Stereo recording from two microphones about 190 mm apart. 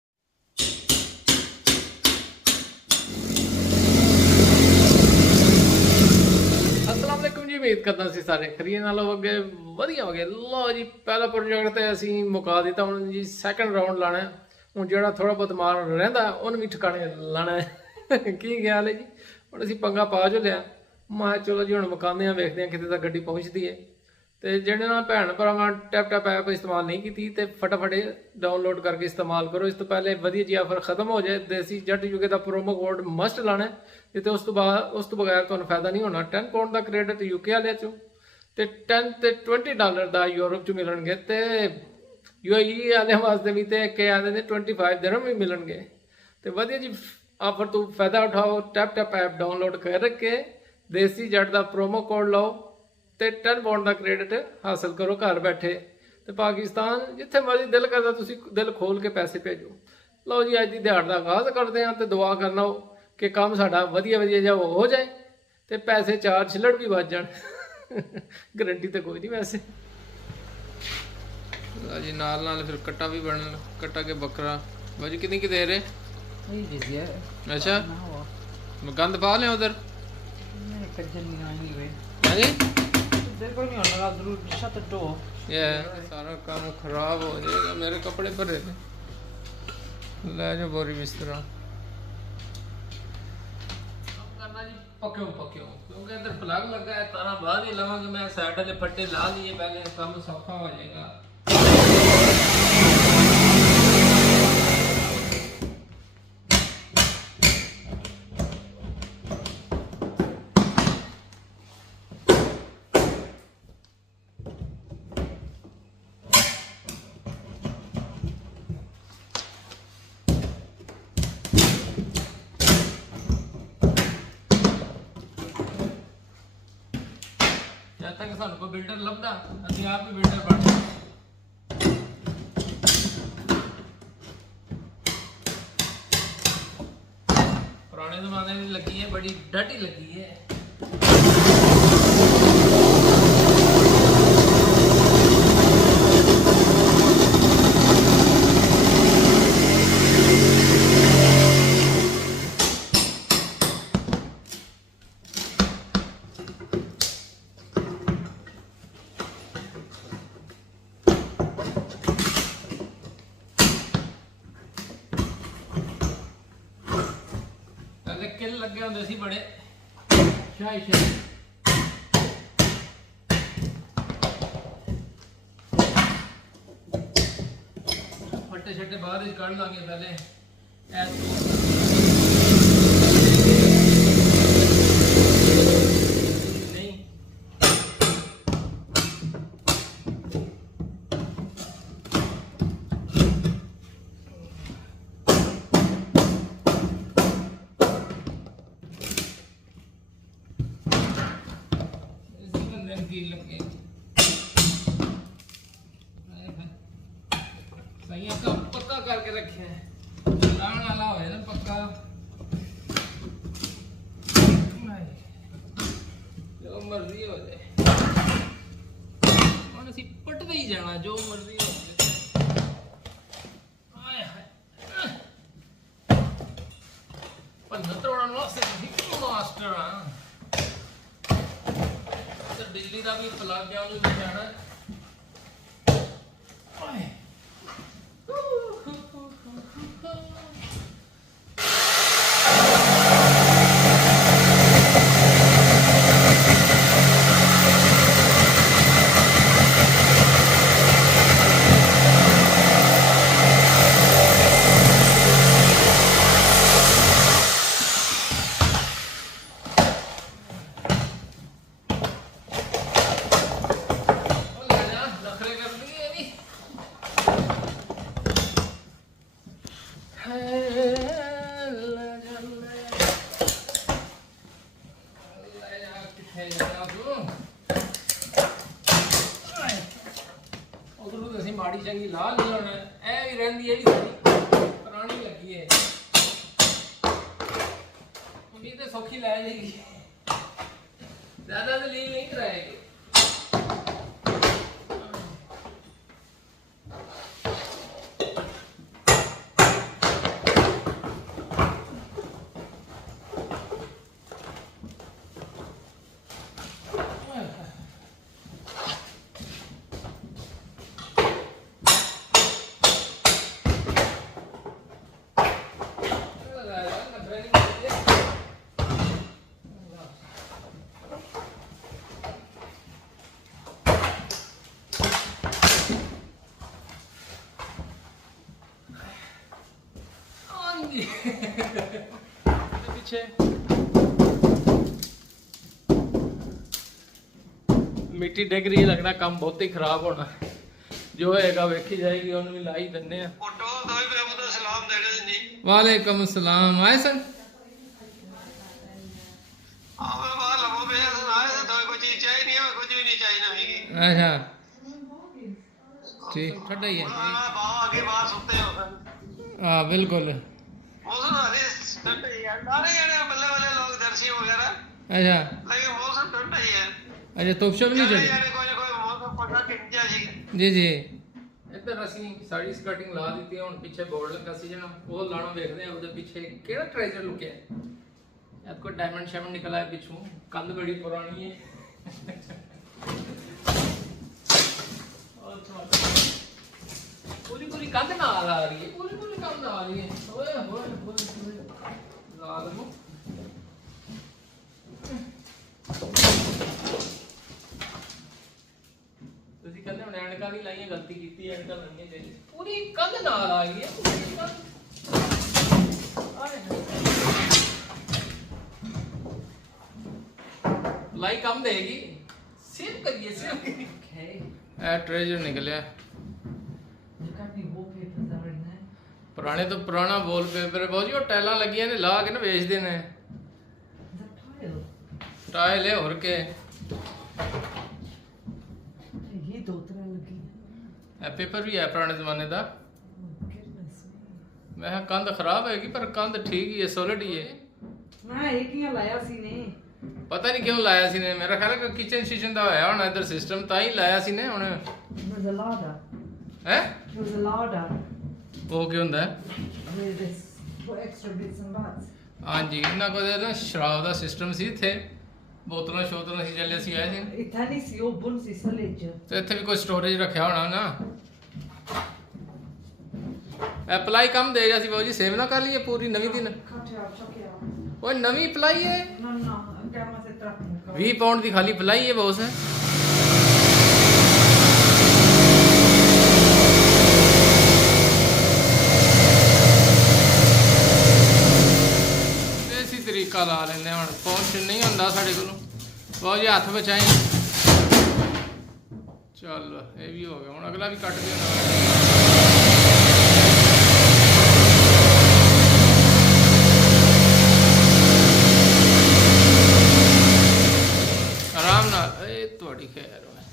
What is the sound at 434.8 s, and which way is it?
A man's voice, 5° right (ahead or behind).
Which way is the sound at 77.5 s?
5° right (ahead or behind).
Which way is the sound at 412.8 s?
5° left (ahead or behind).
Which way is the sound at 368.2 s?
15° right (ahead or behind).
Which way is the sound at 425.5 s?
Centre (ahead or behind).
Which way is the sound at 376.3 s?
Centre (ahead or behind).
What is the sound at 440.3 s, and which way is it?
Speech, 5° right (ahead or behind).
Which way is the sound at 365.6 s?
15° right (ahead or behind).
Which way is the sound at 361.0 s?
20° right (ahead or behind).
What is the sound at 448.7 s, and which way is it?
A man's voice, centre (ahead or behind).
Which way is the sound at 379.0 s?
Centre (ahead or behind).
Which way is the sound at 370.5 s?
55° right (ahead or behind).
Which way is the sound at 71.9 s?
Centre (ahead or behind).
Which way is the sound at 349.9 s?
15° right (ahead or behind).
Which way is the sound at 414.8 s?
5° left (ahead or behind).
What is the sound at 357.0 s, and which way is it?
Speech, 20° right (ahead or behind).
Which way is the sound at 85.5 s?
Centre (ahead or behind).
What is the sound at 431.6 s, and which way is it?
Speech, 5° right (ahead or behind).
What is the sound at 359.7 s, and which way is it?
A man's voice, 45° right (ahead or behind).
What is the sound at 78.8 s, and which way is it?
A man's voice, centre (ahead or behind).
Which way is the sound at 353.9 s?
60° right (ahead or behind).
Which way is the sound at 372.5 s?
Centre (ahead or behind).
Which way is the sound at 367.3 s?
55° right (ahead or behind).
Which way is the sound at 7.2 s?
5° right (ahead or behind).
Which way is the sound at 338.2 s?
Centre (ahead or behind).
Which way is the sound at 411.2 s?
Centre (ahead or behind).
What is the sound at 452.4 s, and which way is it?
A man's voice, centre (ahead or behind).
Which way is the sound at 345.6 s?
70° right (ahead or behind).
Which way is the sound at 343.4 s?
10° right (ahead or behind).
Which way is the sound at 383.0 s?
10° left (ahead or behind).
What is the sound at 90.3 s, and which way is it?
Speech, 10° right (ahead or behind).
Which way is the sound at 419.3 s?
Centre (ahead or behind).